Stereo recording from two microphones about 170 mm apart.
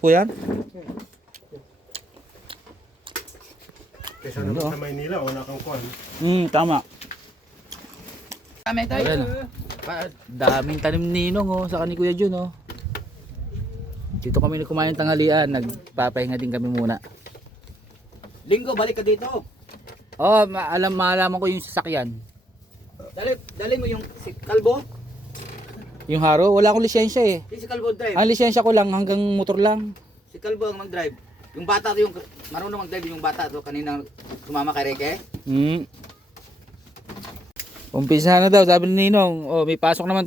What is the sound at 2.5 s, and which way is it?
Vehicle, 30° right (ahead or behind).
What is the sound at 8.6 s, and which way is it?
Speech, centre (ahead or behind).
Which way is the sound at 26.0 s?
25° right (ahead or behind).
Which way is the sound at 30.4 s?
5° right (ahead or behind).